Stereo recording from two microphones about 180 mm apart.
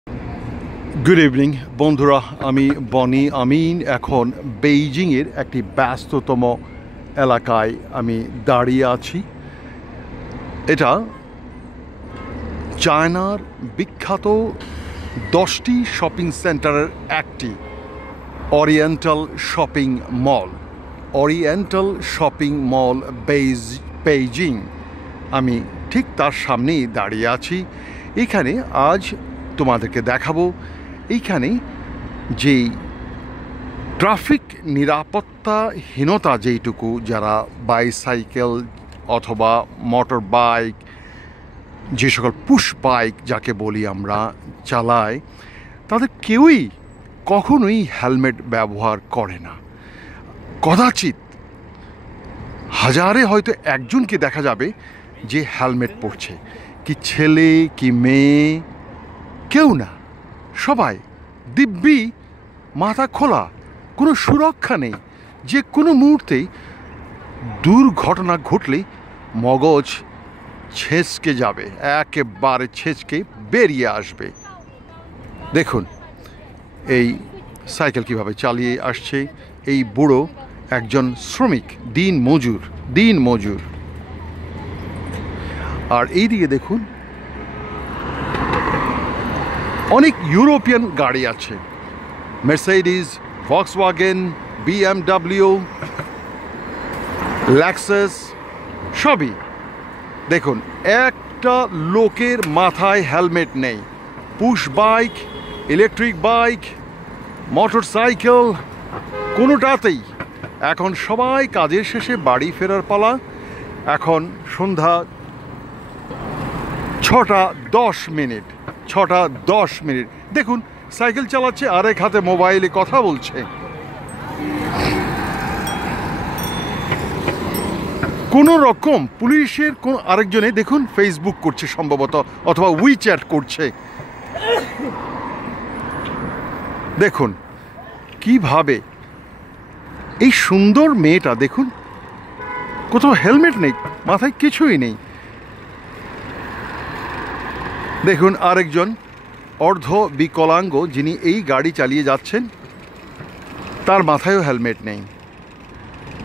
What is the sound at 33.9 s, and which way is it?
Speech, 5° left (ahead or behind).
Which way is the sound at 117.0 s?
10° left (ahead or behind).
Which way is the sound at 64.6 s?
5° right (ahead or behind).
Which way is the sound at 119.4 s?
15° right (ahead or behind).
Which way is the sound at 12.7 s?
5° right (ahead or behind).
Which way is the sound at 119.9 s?
5° right (ahead or behind).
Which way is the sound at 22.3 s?
10° right (ahead or behind).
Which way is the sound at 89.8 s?
Centre (ahead or behind).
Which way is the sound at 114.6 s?
15° left (ahead or behind).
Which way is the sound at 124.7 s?
Centre (ahead or behind).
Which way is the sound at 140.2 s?
Centre (ahead or behind).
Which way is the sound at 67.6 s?
10° right (ahead or behind).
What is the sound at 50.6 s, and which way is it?
Speech, centre (ahead or behind).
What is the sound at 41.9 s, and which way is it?
Speech, centre (ahead or behind).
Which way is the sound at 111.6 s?
Centre (ahead or behind).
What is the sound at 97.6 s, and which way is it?
Speech, centre (ahead or behind).